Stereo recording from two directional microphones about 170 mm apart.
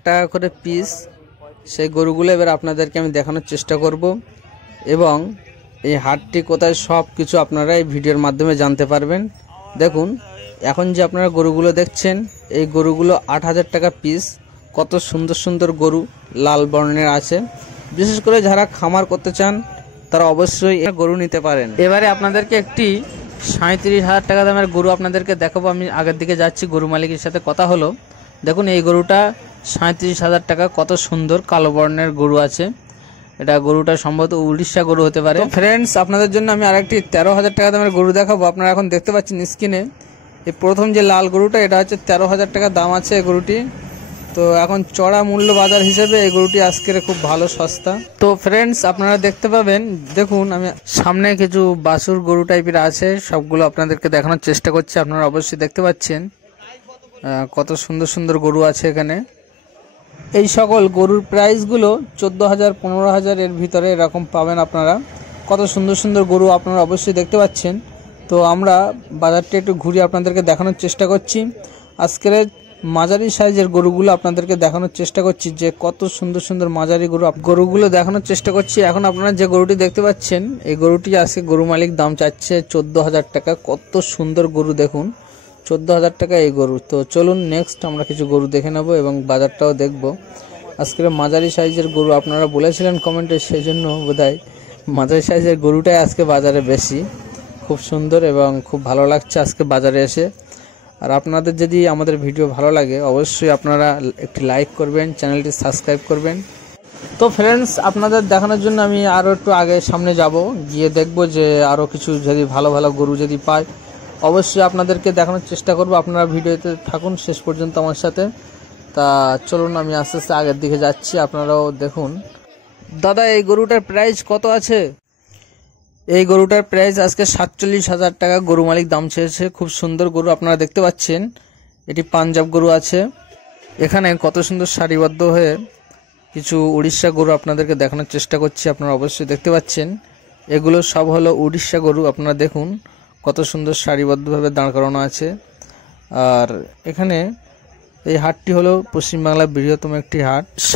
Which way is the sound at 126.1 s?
45° left (ahead or behind).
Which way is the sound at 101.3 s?
40° left (ahead or behind).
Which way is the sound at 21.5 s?
55° left (ahead or behind).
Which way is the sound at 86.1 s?
35° left (ahead or behind).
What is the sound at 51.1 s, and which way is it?
Speech, 55° left (ahead or behind).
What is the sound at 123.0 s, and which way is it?
Speech, 40° left (ahead or behind).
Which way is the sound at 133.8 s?
55° left (ahead or behind).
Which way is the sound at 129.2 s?
40° left (ahead or behind).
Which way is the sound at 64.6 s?
30° left (ahead or behind).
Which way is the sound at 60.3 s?
40° left (ahead or behind).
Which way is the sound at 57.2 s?
50° left (ahead or behind).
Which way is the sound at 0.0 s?
45° left (ahead or behind).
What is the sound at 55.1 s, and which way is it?
Speech, 50° left (ahead or behind).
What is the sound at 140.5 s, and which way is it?
Speech, 45° left (ahead or behind).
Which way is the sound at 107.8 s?
20° left (ahead or behind).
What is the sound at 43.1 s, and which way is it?
Speech, 35° left (ahead or behind).